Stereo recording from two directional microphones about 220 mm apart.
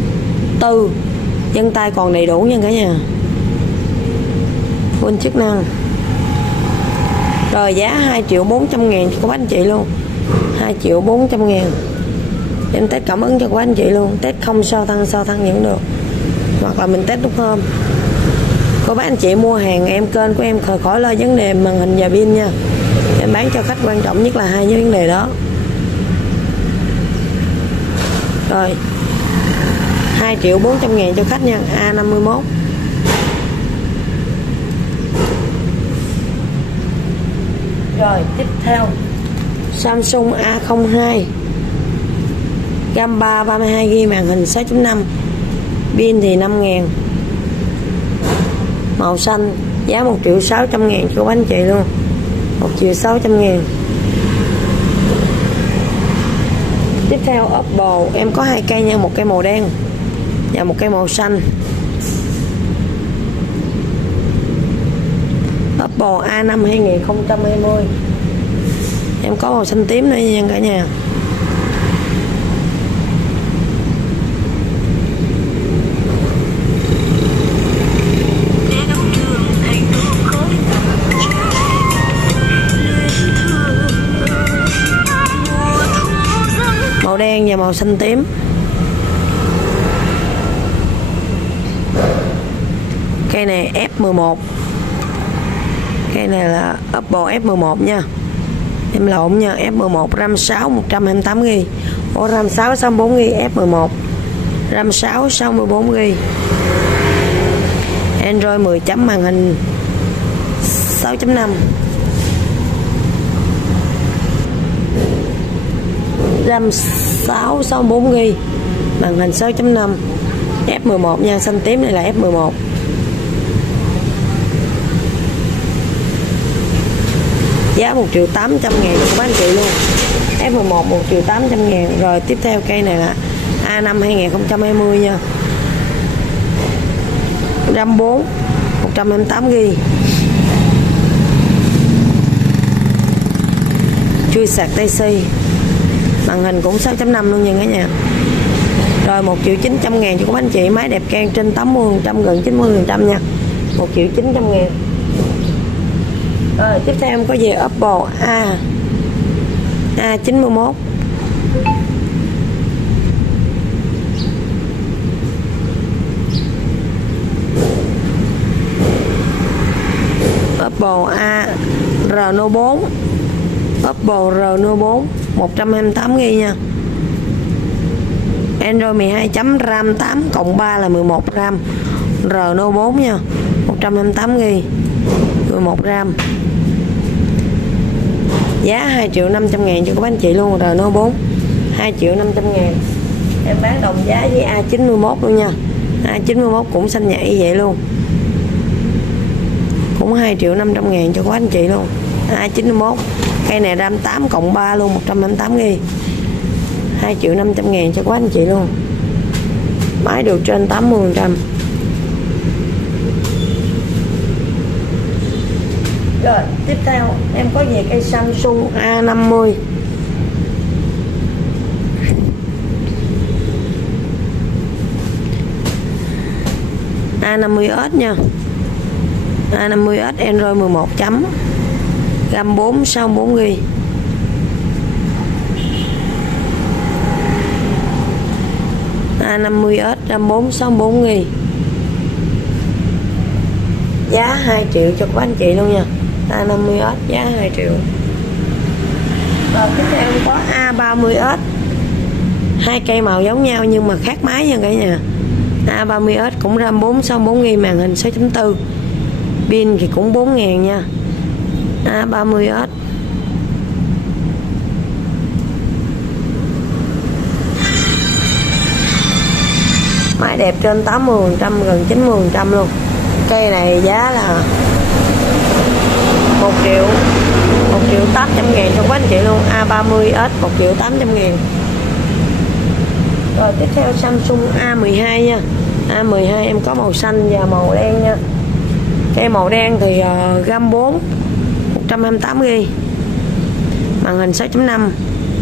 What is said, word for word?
Tư, vân tay còn đầy đủ nha cả nhà, full chức năng. Rồi giá hai triệu bốn trăm ngàn cho các anh chị luôn, hai triệu bốn trăm ngàn. Em test cảm ứng cho các anh chị luôn, test không sao thăng sao thăng vẫn được, hoặc là mình test lúc hôm. Có bác anh chị mua hàng em kênh của em khỏi khỏi lo vấn đề màn hình và pin nha, em bán cho khách quan trọng nhất là hai vấn đề đó. Rồi hai triệu bốn trăm ngàn cho khách nha, A năm mươi mốt. Rồi tiếp theo Samsung A không hai, RAM ba, ba mươi hai gi-ga-bai, màn hình sáu chấm năm, pin thì năm ngàn, màu xanh, giá một triệu sáu trăm ngàn cho các anh chị luôn, một triệu sáu trăm ngàn. Tiếp theo Oppo, em có hai cây nha, một cây màu đen và một cây màu xanh. Oppo A năm hai nghìn không trăm hai mươi, em có màu xanh tím nữa nha cả nhà. Màu đen và màu xanh tím. Cây này F mười một, cây này là Oppo F mười một nha, em lộn nha, F mười một, RAM sáu, một trăm hai mươi tám gi-ga-bai, Ủa, RAM sáu, sáu mươi bốn gi-ga-bai, F mười một, RAM sáu, sáu mươi bốn gi-ga-bai, Android mười chấm, màn hình sáu chấm năm, RAM sáu, sáu mươi bốn gi-ga-bai, màn hình sáu chấm năm, F mười một nha, xanh tím này là F mười một. Giá một triệu tám trăm ngàn cho các anh chị luôn, F mười một một triệu tám trăm ngàn. Rồi tiếp theo cây này là A năm hai nghìn không trăm hai mươi nha, RAM bốn, một trăm hai mươi tám gi-ga-bai, chui sạc Type-C, màn hình cũng sáu chấm năm luôn nha cả nhà. Rồi một triệu chín trăm ngàn cho các anh chị, máy đẹp can trên tám mươi phần trăm, gần chín mươi phần trăm nha, một triệu chín trăm ngàn. Rồi tiếp theo em có về Oppo A A chín mươi mốt, Oppo A Reno bốn, Oppo Reno bốn, một trăm hai mươi tám gi-ga-bai nha, Android mười hai chấm, RAM tám cộng ba là mười một RAM, Reno bốn nha, một trăm hai mươi tám gi-ga-bai, mười một RAM. Giá hai triệu năm trăm ngàn cho các anh chị luôn, Reno bốn, hai triệu năm trăm ngàn. Em bán đồng giá với A chín mươi mốt luôn nha, A chín mươi mốt cũng xanh nhạy vậy luôn, cũng hai triệu năm trăm ngàn cho các anh chị luôn, A chín mươi mốt. Cây này RAM tám cộng ba luôn, một trăm hai mươi tám gi-ga-bai, hai triệu năm trăm ngàn cho các anh chị luôn, máy đều trên tám mươi phần trăm. Rồi tiếp theo em có về cây Samsung A năm mươi, A năm mươi ét nha, A năm mươi ét Android mười một chấm, RAM bốn, sáu mươi bốn gi-ga-bai, A năm mươi ét RAM bốn, sáu mươi bốn gi-ga-bai, giá hai triệu cho các anh chị luôn nha, A năm mươi ét giá hai triệu. Rồi tiếp theo em có A ba mươi ét, hai cây màu giống nhau nhưng mà khác máy nha cả nhà. A ba mươi ét cũng RAM bốn, sáu mươi bốn gi-ga-bai, màn hình sáu chấm bốn, pin thì cũng bốn ngàn nha, A ba mươi ét. Máy đẹp trên tám mươi phần trăm, gần chín mươi phần trăm luôn. Cây này giá là một triệu, một triệu tám trăm ngàn cho các anh chị luôn, A ba mươi ét một triệu tám trăm ngàn. Rồi tiếp theo Samsung A mười hai nha, A mười hai em có màu xanh và màu đen nha. Cây màu đen thì uh, RAM bốn, một trăm hai mươi tám gi-ga-bai, màn hình sáu chấm năm,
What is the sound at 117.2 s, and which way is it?
Speech, 25° left (ahead or behind).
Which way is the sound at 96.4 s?
45° left (ahead or behind).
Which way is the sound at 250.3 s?
55° left (ahead or behind).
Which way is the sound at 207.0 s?
30° left (ahead or behind).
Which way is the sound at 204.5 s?
35° left (ahead or behind).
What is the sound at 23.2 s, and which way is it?
Speech, 25° left (ahead or behind).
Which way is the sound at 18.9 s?
25° left (ahead or behind).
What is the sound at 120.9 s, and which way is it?
Speech, 25° left (ahead or behind).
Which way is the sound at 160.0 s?
30° left (ahead or behind).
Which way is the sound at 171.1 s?
40° left (ahead or behind).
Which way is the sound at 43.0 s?
25° left (ahead or behind).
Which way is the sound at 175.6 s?
35° left (ahead or behind).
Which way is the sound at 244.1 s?
15° left (ahead or behind).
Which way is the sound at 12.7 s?
25° left (ahead or behind).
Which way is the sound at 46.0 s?
30° left (ahead or behind).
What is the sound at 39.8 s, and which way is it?
A woman's voice, 40° left (ahead or behind).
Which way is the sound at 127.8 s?
35° left (ahead or behind).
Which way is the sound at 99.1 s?
40° left (ahead or behind).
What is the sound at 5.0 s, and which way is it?
Speech, 20° left (ahead or behind).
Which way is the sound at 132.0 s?
30° left (ahead or behind).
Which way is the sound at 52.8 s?
15° left (ahead or behind).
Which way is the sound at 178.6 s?
35° left (ahead or behind).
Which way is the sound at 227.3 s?
35° left (ahead or behind).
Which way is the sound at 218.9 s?
10° left (ahead or behind).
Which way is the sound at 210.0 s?
10° left (ahead or behind).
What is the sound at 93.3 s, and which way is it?
Speech, 45° left (ahead or behind).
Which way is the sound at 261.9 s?
45° left (ahead or behind).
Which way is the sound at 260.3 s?
45° left (ahead or behind).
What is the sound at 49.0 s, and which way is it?
Speech, 20° left (ahead or behind).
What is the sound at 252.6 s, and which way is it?
A woman's voice, 25° left (ahead or behind).